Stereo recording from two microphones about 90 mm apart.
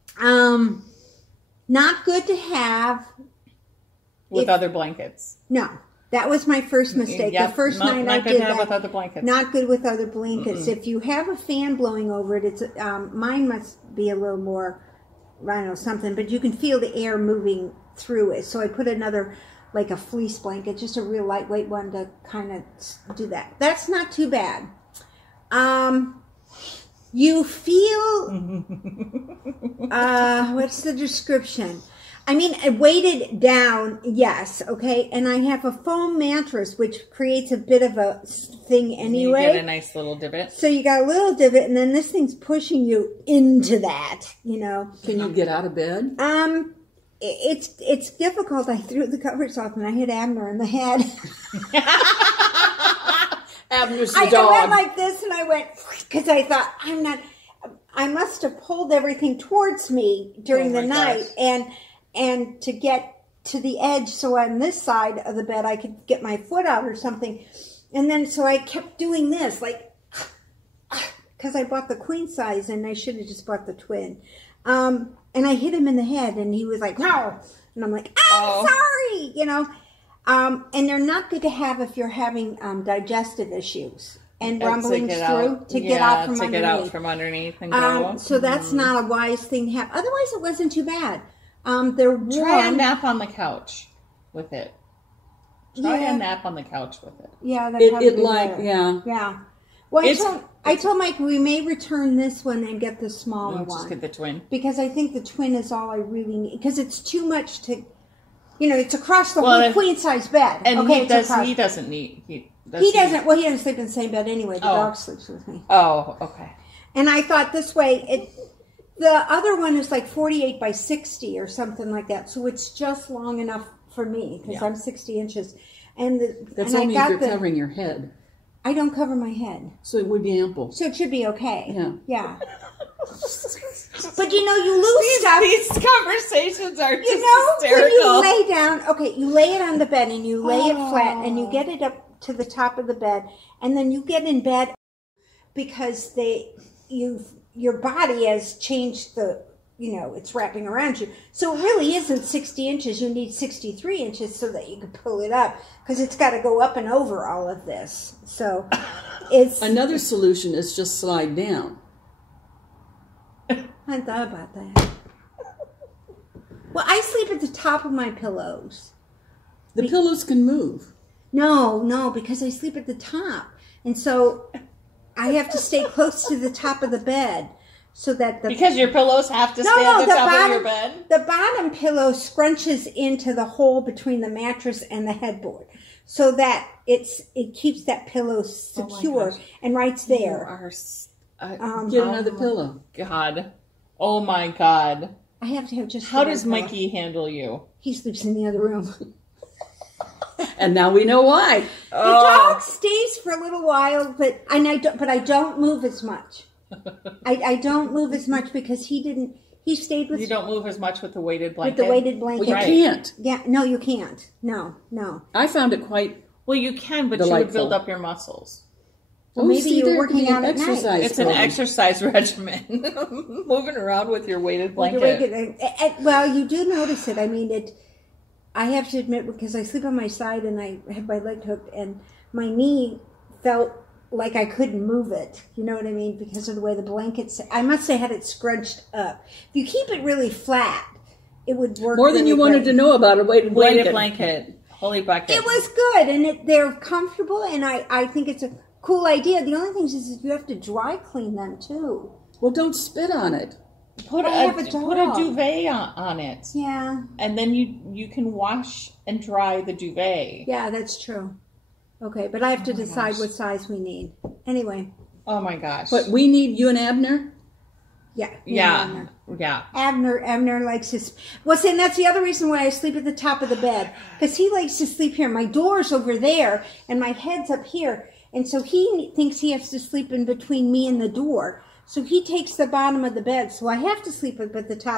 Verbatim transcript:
Um, not good to have. With if, other blankets. No. That was my first mistake. Yep. The first not, night not I did that. Not good to have with other blankets. Not good with other blankets. Mm-mm. If you have a fan blowing over it, it's um, mine must be a little more, I don't know, something, but you can feel the air moving through it. So I put another, like a fleece blanket, just a real lightweight one to kind of do that. That's not too bad. Um, you feel, uh, what's the description? I mean, weighted down, yes, okay, and I have a foam mattress, which creates a bit of a thing anyway. You get a nice little divot. So you got a little divot, and then this thing's pushing you into that, you know. Can you get out of bed? Um, it's it's difficult. I threw the covers off, and I hit Abner in the head. Abner's the I, dog. I went like this, and I went, because I thought, I'm not, I must have pulled everything towards me during oh the night, gosh. and... And to get to the edge, so on this side of the bed, I could get my foot out or something. And then, so I kept doing this, like, because I bought the queen size, and I should have just bought the twin. Um, and I hit him in the head, and he was like, no. And I'm like, I'm oh. sorry, you know. Um, and they're not good to have if you're having um, digestive issues. And rumblings through out. to yeah, get out from to underneath. get out from underneath and go. Um, so that's mm-hmm. not a wise thing to have. Otherwise, it wasn't too bad. Um, they're warm. Try a nap on the couch with it. Try yeah. a nap on the couch with it. Yeah, that it, it like better. yeah, yeah. Well, I told, I told Mike we may return this one and get the smaller no, just one. Just get the twin because I think the twin is all I really need because it's too much to, you know, it's across the well, whole and, queen size bed. And okay, he does. Across. He doesn't need. He, does he doesn't. He, well, he doesn't sleep in the same bed anyway. The oh. dog sleeps with me. Oh, okay. And I thought this way it. The other one is like forty-eight by sixty or something like that. So it's just long enough for me because yeah. I'm sixty inches. And the, That's and only I got if you're the, covering your head. I don't cover my head. So it would be ample. So it should be okay. Yeah. Yeah. But you know, you lose these, stuff. These conversations are just you know, hysterical. When you lay down, okay, you lay it on the bed and you lay oh. it flat and you get it up to the top of the bed. And then you get in bed because they, you've, your body has changed the, you know, it's wrapping around you. So it really isn't sixty inches. You need sixty-three inches so that you can pull it up because it's got to go up and over all of this. So it's... Another solution is just slide down. I thought about that. Well, I sleep at the top of my pillows. The Be pillows can move. No, no, because I sleep at the top. And so... I have to stay close to the top of the bed so that the... Because your pillows have to no, stay no, at the, the top bottom, of your bed? The bottom pillow scrunches into the hole between the mattress and the headboard so that it's it keeps that pillow secure oh and right there. You are, uh, um, get another oh, pillow. God. Oh my God. I have to have just... How does pillow. Mikey handle you? He sleeps in the other room. And now we know why. The oh. dog stays for a little while, but and I don't, but I don't move as much. I, I don't move as much because he didn't. He stayed with. You don't move as much with the weighted blanket. With the weighted blanket, well, you right. can't. Yeah, no, you can't. No, no. I found it quite. Well, you can, but delightful. You would build up your muscles. Well, oh, maybe see, you're working out at night. It's program. An exercise regimen. Moving around with your weighted blanket. With your weighted, well, you do notice it. I mean, it. I have to admit, because I sleep on my side and I have my leg hooked, and my knee felt like I couldn't move it. You know what I mean? Because of the way the blankets, I must say, had it scrunched up. If you keep it really flat, it would work. More than really you great. Wanted to know about a weighted blanket. Weighted blanket. Holy bucket. It was good, and it, they're comfortable, and I, I think it's a cool idea. The only thing is you have to dry clean them, too. Well, don't spit on it. Put a, a put a duvet on, on it. Yeah. And then you you can wash and dry the duvet. Yeah, that's true. Okay, but I have to oh decide gosh. What size we need. Anyway. Oh my gosh. But we need you and Abner? Yeah. Yeah. Abner. Yeah. Abner Abner likes his well see, and that's the other reason why I sleep at the top of the bed. Because he likes to sleep here. My door's over there and my head's up here. And so he thinks he has to sleep in between me and the door. So he takes the bottom of the bed, so I have to sleep at the top.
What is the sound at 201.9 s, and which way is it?
Speech, 20° left (ahead or behind).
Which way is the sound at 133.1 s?
50° left (ahead or behind).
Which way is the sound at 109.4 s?
15° left (ahead or behind).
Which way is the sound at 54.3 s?
55° left (ahead or behind).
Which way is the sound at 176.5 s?
5° right (ahead or behind).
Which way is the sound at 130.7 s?
Centre (ahead or behind).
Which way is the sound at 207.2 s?
10° right (ahead or behind).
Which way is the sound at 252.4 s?
45° left (ahead or behind).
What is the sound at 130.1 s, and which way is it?
Speech, 50° left (ahead or behind).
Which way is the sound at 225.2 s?
15° right (ahead or behind).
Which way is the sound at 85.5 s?
5° right (ahead or behind).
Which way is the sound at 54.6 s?
10° right (ahead or behind).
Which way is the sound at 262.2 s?
15° right (ahead or behind).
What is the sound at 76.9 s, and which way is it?
A woman's voice, 15° right (ahead or behind).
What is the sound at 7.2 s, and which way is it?
A man's voice, 15° left (ahead or behind).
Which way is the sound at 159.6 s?
50° left (ahead or behind).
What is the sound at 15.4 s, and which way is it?
A woman's voice, 10° right (ahead or behind).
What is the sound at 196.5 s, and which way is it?
Speech, 10° left (ahead or behind).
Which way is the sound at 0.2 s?
10° right (ahead or behind).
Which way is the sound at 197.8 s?
5° right (ahead or behind).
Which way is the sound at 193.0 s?
20° left (ahead or behind).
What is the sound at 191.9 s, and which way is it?
A woman's voice, 40° left (ahead or behind).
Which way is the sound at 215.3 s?
45° left (ahead or behind).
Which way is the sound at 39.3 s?
20° left (ahead or behind).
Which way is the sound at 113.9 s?
5° right (ahead or behind).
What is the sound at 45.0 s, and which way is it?
Speech, 40° left (ahead or behind).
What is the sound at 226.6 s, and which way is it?
Speech, 15° left (ahead or behind).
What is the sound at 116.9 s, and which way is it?
A woman's voice, 10° right (ahead or behind).